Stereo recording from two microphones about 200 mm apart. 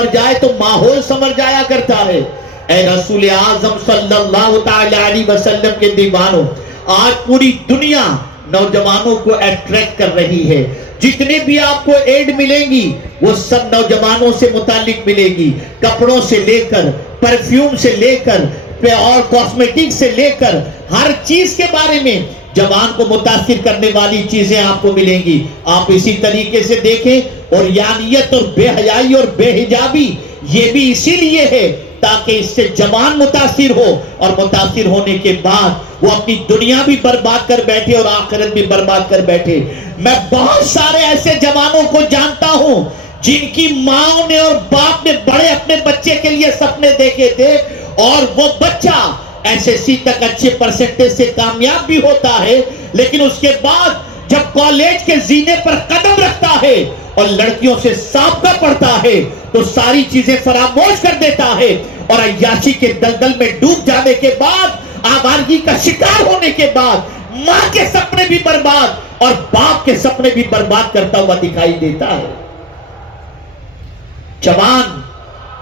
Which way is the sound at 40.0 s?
40° left (ahead or behind).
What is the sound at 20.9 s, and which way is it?
A woman's voice, 40° left (ahead or behind).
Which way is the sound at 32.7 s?
40° left (ahead or behind).